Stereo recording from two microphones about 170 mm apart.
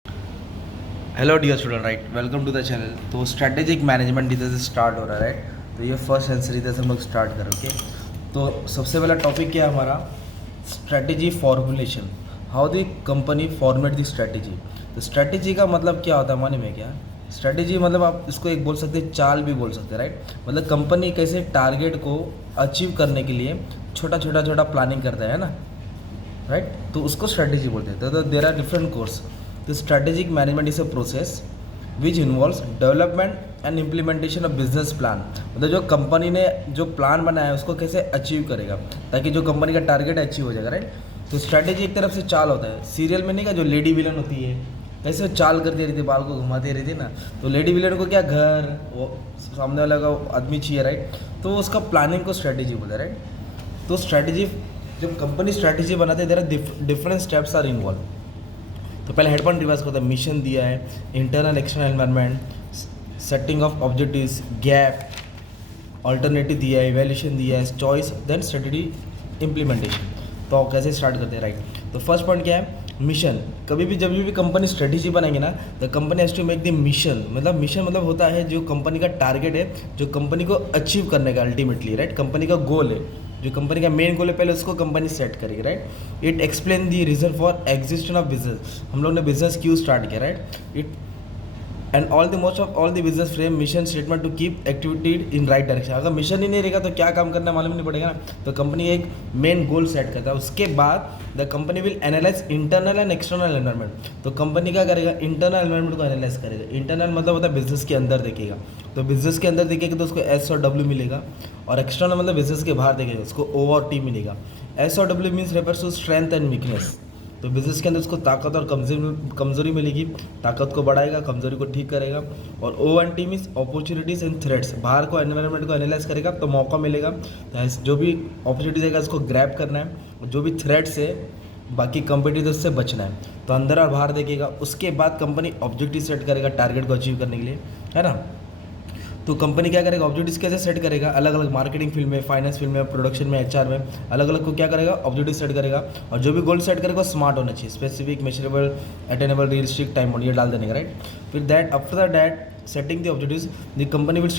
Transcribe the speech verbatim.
Hello dear student, right, welcome to the channel. तो strategic management इधर से start हो रहा है, राइट। तो ये फर्स्ट आंसर इधर से हम लोग स्टार्ट करें, ओके। तो सबसे पहला टॉपिक क्या है हमारा, strategy formulation. How the company format the strategy. तो स्ट्रैटेजी का मतलब क्या होता है मालूम है क्या? स्ट्रैटेजी मतलब आप इसको एक बोल सकते हैं, चाल भी बोल सकते हैं, राइट। मतलब कंपनी कैसे टारगेट को अचीव करने के लिए छोटा छोटा छोटा प्लानिंग करता है ना, राइट। तो उसको स्ट्रैटेजी बोलते हैं। तो there are different course. The strategic management is a process which involves development and implementation of business plan। मतलब जो कंपनी ने जो प्लान बनाया है उसको कैसे अचीव करेगा ताकि जो कंपनी का टारगेट अचीव हो जाएगा, राइट। तो स्ट्रैटेजी एक तरफ से चाल होता है। सीरियल में नहीं का जो लेडी विलन होती है कैसे चाल करती रहती है, बाल को घुमाती रहती है ना। तो लेडी विलन को क्या, घर, वो सामने वाला का आदमी चाहिए, राइट। तो उसका प्लानिंग को स्ट्रैटेजी बोलते हैं, राइट। तो स्ट्रैटेजी जब कंपनी स्ट्रैटेजी बनाते हैं there are different steps are involve. तो पहले हेड पॉइंट रिवाइज करता है। मिशन दिया है, internal external environment, setting of objectives, gap, alternative दिया है, इवैल्यूएशन दिया है, चॉइस, देन स्ट्रेटेजी इम्प्लीमेंटेशन। तो कैसे स्टार्ट करते हैं, राइट। तो फर्स्ट पॉइंट क्या है, मिशन। कभी भी जब भी कंपनी स्ट्रेटेजी बनाएंगे ना, the company has to make the mission. मतलब मिशन मतलब होता है जो कंपनी का टारगेट है, जो कंपनी को अचीव करने का अल्टीमेटली, राइट। कंपनी का गोल है, जो कंपनी का मेन गोल है, पहले उसको कंपनी सेट करेगी, right. It explain the reason for existence of business. हम लोग ने बिजनेस क्यों स्टार्ट किया, right. It and all the most of all the business frame mission statement to keep activity in right direction. अगर mission ही नहीं रहेगा तो क्या काम करना मालूम नहीं पड़ेगा ना। तो कंपनी एक मेन गोल सेट करता है। उसके बाद the company will analyse internal and external environment. तो कंपनी क्या करेगा, इंटरनल एनवायरनमेंट को एनालाइज करेगा। इंटरनल मतलब होता है बिजनेस के अंदर देखेगा। तो बिजनेस के अंदर देखेगा तो उसको एस और डब्ल्यू मिलेगा, और एक्सटर्नल मतलब बिजनेस के बाहर देखेगा उसको ओ और टी मिलेगा। एस और W means refers to strength and weakness. तो बिजनेस के अंदर उसको ताकत और कमजोरी कमजोरी मिलेगी, ताकत को बढ़ाएगा, कमजोरी को ठीक करेगा। और ओ and T means opportunities and threats. बाहर को एनवायरनमेंट को एनालाइज करेगा तो मौका मिलेगा, तो जो भी अपॉर्चुनिटीज है उसको ग्रैब करना है, और जो भी थ्रेट्स है बाकी कॉम्पिटिटर्स से बचना है। तो अंदर और बाहर देखेगा। उसके बाद कंपनी ऑब्जेक्टिव सेट करेगा टारगेट को अचीव करने के लिए, है ना। तो कंपनी क्या करेगा, ऑब्जेक्टिव्स कैसे सेट करेगा, अलग अलग मार्केटिंग फील्ड में, फाइनेंस फील्ड में, प्रोडक्शन में, एचआर में, अलग अलग को क्या करेगा, ऑब्जेक्टिव सेट करेगा। और जो भी गोल सेट करेगा स्मार्ट होना चाहिए, specific, measurable, attainable, realistic, time bound, ये डाल देने का, राइट। फिर that after that setting the objectives the company will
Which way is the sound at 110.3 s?
50° left (ahead or behind).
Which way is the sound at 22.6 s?
30° left (ahead or behind).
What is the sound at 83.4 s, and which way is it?
A man's voice, 45° left (ahead or behind).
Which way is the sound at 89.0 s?
45° left (ahead or behind).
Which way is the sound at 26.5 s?
35° left (ahead or behind).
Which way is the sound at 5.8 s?
15° left (ahead or behind).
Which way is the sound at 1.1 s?
5° left (ahead or behind).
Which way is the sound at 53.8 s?
45° left (ahead or behind).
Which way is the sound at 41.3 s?
35° left (ahead or behind).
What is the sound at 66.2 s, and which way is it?
A man's voice, 45° left (ahead or behind).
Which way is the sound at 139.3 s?
50° left (ahead or behind).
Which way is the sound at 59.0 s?
45° left (ahead or behind).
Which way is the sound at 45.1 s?
35° left (ahead or behind).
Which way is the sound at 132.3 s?
35° left (ahead or behind).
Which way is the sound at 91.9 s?
45° left (ahead or behind).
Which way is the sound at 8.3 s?
30° left (ahead or behind).